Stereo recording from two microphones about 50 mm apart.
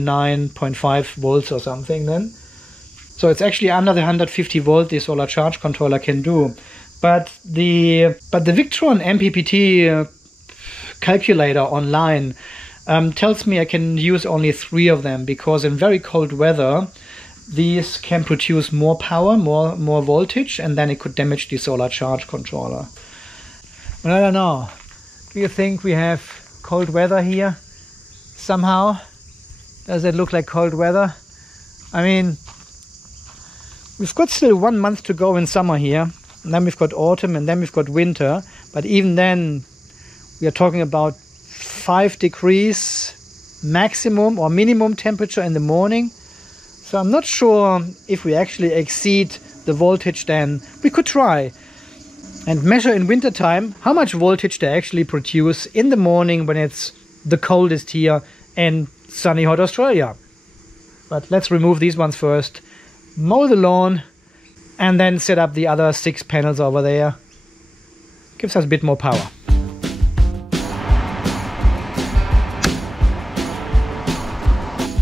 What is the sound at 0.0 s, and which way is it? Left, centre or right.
Speech, centre.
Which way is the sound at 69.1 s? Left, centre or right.
Centre.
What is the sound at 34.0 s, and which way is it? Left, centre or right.
Speech, centre.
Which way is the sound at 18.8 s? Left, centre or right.
Centre.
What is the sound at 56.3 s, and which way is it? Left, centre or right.
Speech, centre.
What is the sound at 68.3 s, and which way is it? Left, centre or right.
Speech, centre.